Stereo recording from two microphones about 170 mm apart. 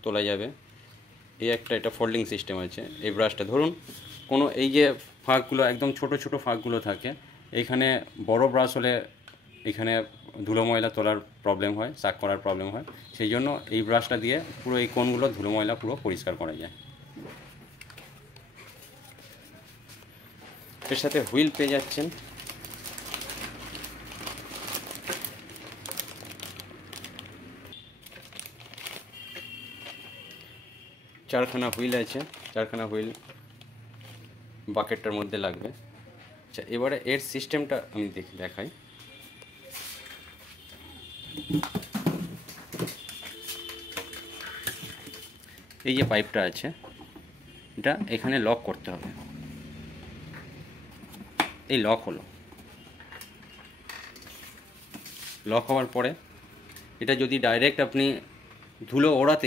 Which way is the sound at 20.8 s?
10° left (ahead or behind).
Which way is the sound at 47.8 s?
5° right (ahead or behind).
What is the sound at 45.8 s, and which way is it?
Speech, centre (ahead or behind).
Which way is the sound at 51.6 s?
Centre (ahead or behind).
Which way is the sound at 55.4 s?
5° left (ahead or behind).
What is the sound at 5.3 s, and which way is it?
Speech, 15° left (ahead or behind).